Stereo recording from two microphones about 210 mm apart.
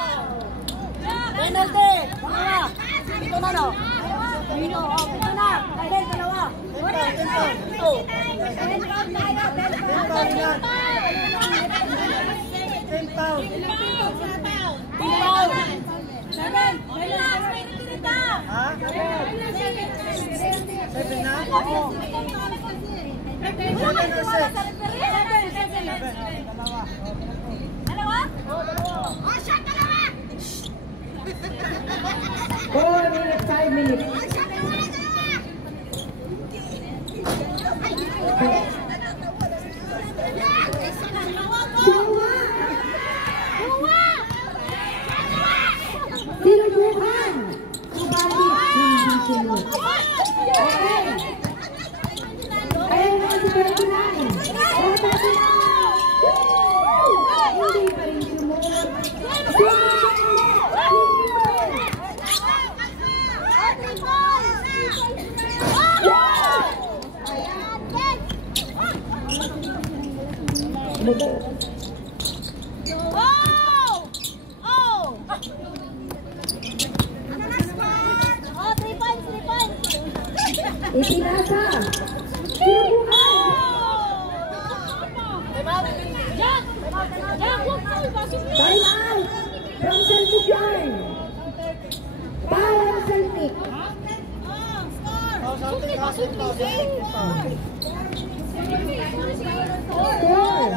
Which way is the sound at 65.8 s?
20° left (ahead or behind).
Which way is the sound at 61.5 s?
55° right (ahead or behind).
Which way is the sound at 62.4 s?
55° right (ahead or behind).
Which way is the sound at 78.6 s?
30° left (ahead or behind).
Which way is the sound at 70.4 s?
5° right (ahead or behind).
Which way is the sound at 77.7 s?
55° right (ahead or behind).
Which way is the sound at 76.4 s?
Centre (ahead or behind).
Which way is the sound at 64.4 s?
55° right (ahead or behind).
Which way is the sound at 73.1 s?
30° left (ahead or behind).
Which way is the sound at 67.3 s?
20° left (ahead or behind).